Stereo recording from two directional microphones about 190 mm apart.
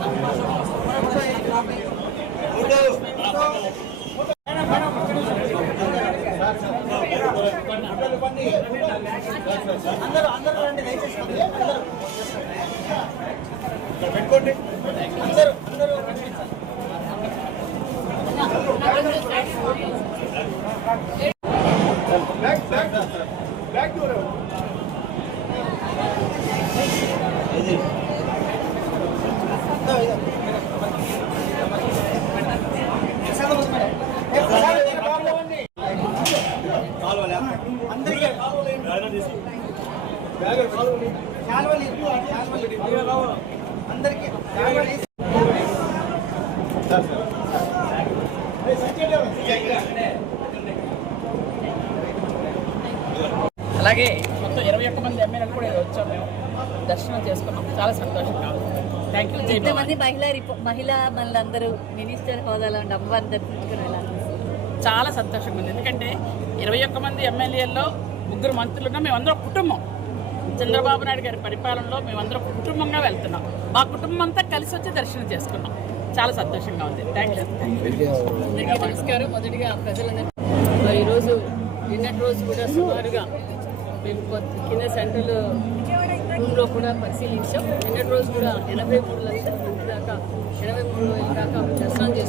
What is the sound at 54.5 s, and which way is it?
Speech, 30° right (ahead or behind).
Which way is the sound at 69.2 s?
10° left (ahead or behind).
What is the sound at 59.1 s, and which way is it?
Speech, 15° left (ahead or behind).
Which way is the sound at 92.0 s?
10° left (ahead or behind).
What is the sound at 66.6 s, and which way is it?
Speech, 5° left (ahead or behind).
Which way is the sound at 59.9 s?
45° left (ahead or behind).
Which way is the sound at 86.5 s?
10° left (ahead or behind).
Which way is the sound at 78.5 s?
55° left (ahead or behind).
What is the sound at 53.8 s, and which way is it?
Speech, 5° right (ahead or behind).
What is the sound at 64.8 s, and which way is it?
Speech, 10° left (ahead or behind).